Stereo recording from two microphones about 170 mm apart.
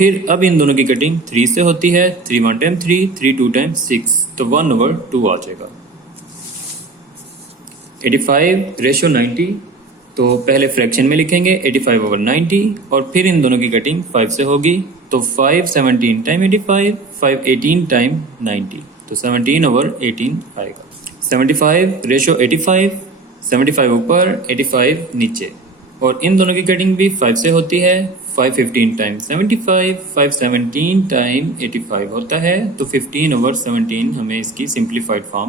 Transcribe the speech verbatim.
फिर अब इन दोनों की कटिंग थ्री से होती है, three one time three, three to time six, तो वन ओवर टू आ जाएगा। एटी फाइव रेशो नाइन्टी, तो पहले फ्रैक्शन में लिखेंगे एटी फाइव ओवर नाइन्टी, और फिर इन दोनों की कटिंग फाइव से होगी, तो five seventeen time eighty five, five eighteen time ninety, तो सेवनटीन ओवर एटीन आएगा। Seventy five ratio eighty five, seventy five ऊपर एटी फाइव नीचे, और इन दोनों की कटिंग भी फाइव से होती है, five fifteen time seventy five, five seventeen time eighty five होता है, तो फिफ्टीन ओवर सेवनटीन हमें इसकी सिंप्लीफाइड फॉर्म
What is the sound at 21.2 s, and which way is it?
Speech, 55° right (ahead or behind).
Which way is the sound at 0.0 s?
50° right (ahead or behind).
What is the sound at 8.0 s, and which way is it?
Speech, 55° right (ahead or behind).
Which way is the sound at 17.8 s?
50° right (ahead or behind).